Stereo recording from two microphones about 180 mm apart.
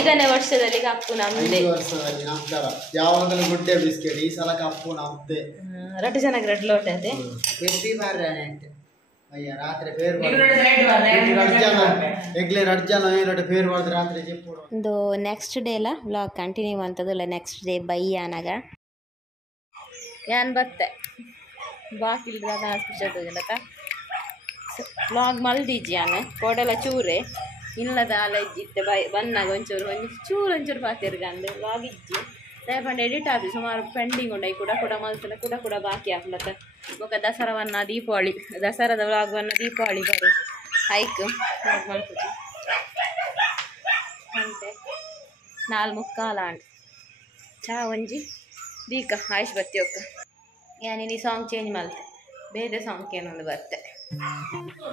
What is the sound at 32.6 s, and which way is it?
Speech, 10° left (ahead or behind).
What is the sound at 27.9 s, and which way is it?
A woman's voice, 10° left (ahead or behind).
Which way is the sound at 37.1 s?
5° left (ahead or behind).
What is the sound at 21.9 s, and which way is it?
Speech, 20° left (ahead or behind).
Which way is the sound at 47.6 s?
10° left (ahead or behind).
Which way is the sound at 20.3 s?
10° left (ahead or behind).